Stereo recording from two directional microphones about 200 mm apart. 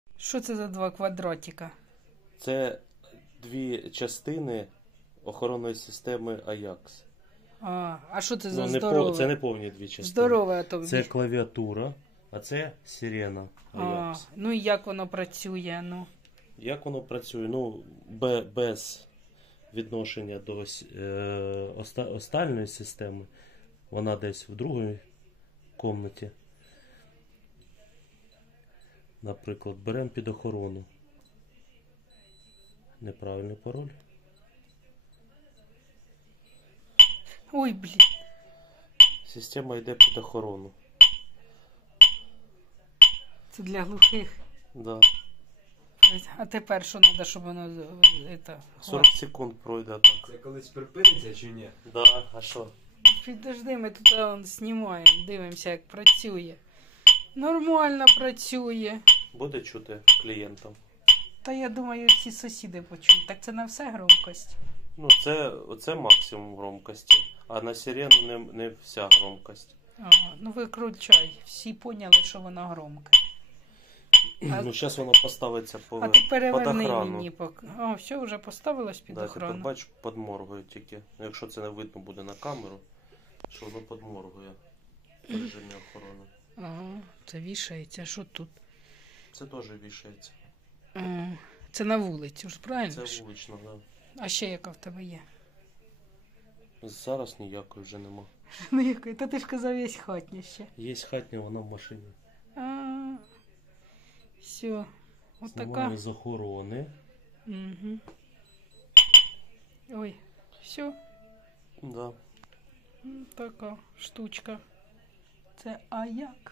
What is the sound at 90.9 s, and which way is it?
Speech, centre (ahead or behind).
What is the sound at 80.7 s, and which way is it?
Speech, 15° left (ahead or behind).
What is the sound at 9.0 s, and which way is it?
Speech, 35° left (ahead or behind).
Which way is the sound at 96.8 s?
25° left (ahead or behind).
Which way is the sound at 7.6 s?
10° right (ahead or behind).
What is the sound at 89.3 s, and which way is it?
Speech, 25° left (ahead or behind).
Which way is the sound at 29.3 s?
50° left (ahead or behind).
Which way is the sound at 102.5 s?
5° right (ahead or behind).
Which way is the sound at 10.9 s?
60° left (ahead or behind).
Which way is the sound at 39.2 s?
20° left (ahead or behind).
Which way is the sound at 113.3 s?
10° right (ahead or behind).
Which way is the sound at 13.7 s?
10° right (ahead or behind).